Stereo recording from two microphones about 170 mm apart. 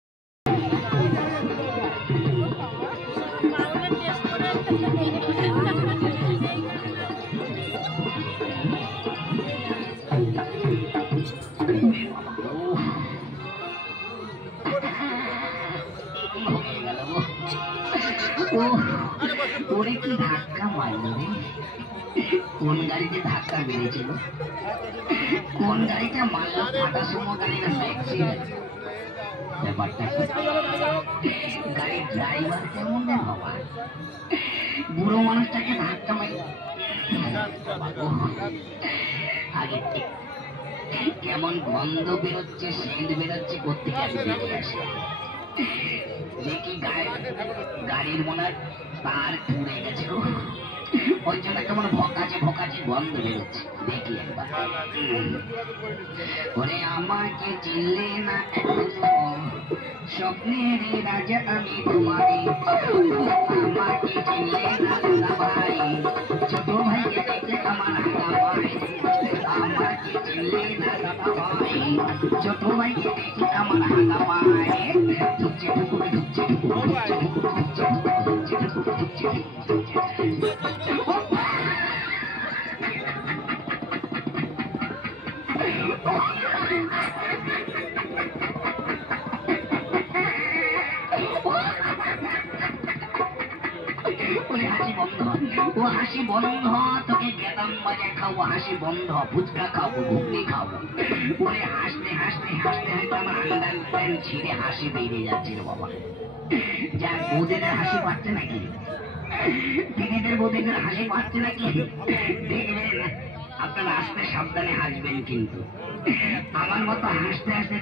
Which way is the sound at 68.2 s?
25° right (ahead or behind).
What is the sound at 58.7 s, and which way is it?
Speech, 20° right (ahead or behind).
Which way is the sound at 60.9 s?
25° right (ahead or behind).